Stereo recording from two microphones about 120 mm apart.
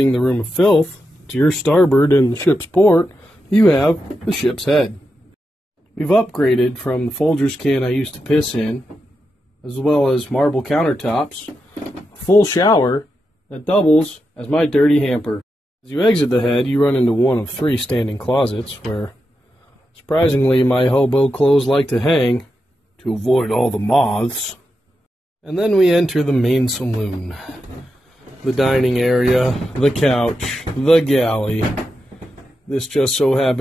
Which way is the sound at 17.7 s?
5° left (ahead or behind).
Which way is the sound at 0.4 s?
Centre (ahead or behind).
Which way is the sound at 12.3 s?
30° left (ahead or behind).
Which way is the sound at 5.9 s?
5° left (ahead or behind).